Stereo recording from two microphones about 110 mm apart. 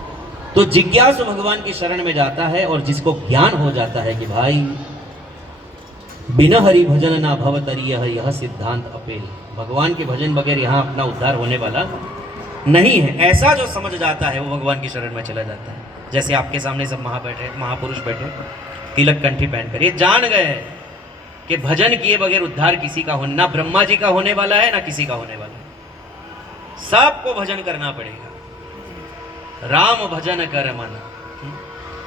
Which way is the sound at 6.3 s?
60° right (ahead or behind).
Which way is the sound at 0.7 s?
60° right (ahead or behind).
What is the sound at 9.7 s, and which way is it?
A man's voice, 60° right (ahead or behind).